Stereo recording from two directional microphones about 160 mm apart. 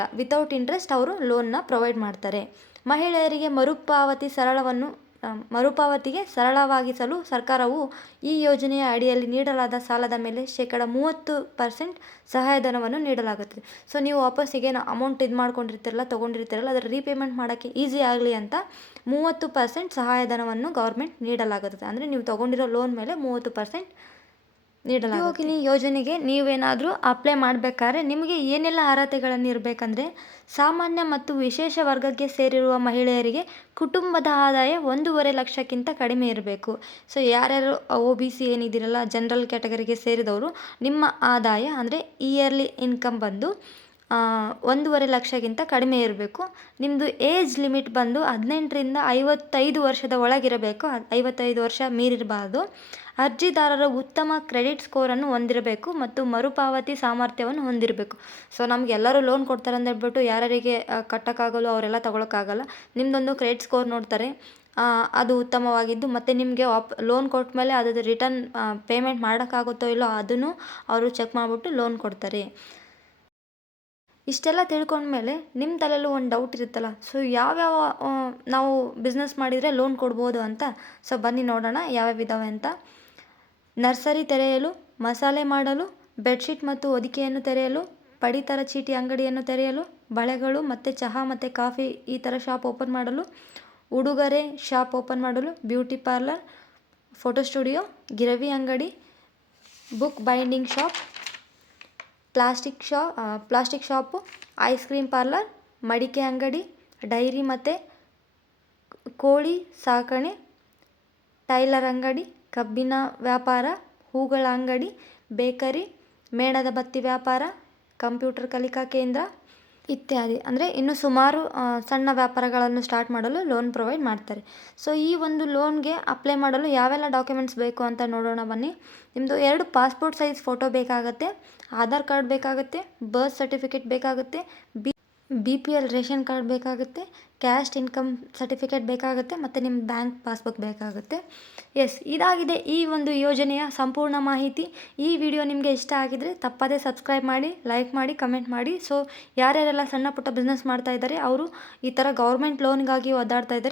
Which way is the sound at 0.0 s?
15° left (ahead or behind).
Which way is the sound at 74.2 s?
15° left (ahead or behind).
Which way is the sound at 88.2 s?
15° left (ahead or behind).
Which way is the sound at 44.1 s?
15° left (ahead or behind).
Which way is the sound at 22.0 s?
20° left (ahead or behind).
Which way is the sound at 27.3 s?
15° left (ahead or behind).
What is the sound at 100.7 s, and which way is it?
Speech, 40° left (ahead or behind).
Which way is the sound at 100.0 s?
25° left (ahead or behind).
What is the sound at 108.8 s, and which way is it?
Speech, 15° left (ahead or behind).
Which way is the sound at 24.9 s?
25° left (ahead or behind).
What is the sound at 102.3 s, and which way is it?
A woman's voice, 20° left (ahead or behind).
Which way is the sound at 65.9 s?
15° left (ahead or behind).